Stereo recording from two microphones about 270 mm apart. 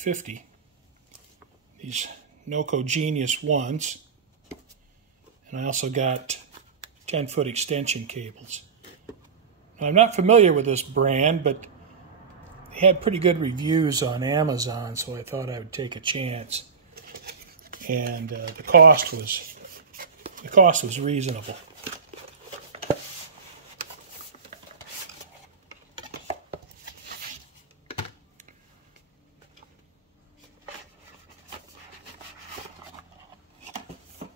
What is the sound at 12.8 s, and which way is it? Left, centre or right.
Speech, right.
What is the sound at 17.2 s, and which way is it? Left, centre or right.
Speech, right.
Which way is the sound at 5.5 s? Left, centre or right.
Right.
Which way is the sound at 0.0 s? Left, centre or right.
Right.